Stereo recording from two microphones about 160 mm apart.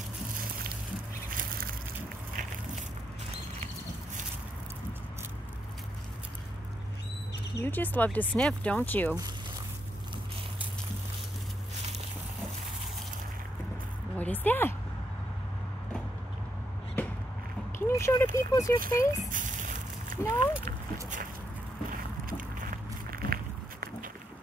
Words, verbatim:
You just love to sniff, don't you? What is that? Can you show the peoples your face? No?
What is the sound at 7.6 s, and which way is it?
Speech, 10° left (ahead or behind).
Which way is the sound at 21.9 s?
60° right (ahead or behind).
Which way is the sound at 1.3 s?
65° right (ahead or behind).